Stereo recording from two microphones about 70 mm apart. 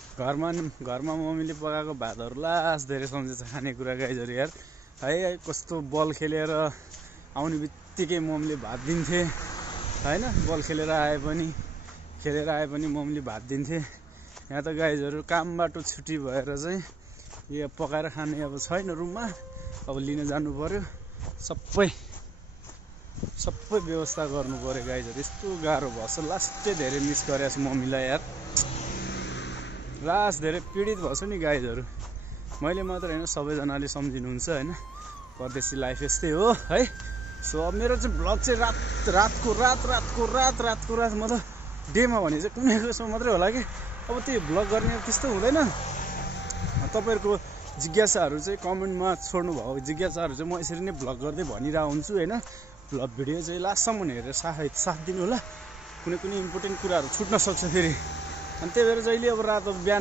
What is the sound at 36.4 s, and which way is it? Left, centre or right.
Speech, right.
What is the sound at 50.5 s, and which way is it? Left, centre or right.
Speech, right.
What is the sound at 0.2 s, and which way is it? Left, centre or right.
Speech, right.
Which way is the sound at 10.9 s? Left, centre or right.
Right.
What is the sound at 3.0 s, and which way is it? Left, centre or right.
Speech, right.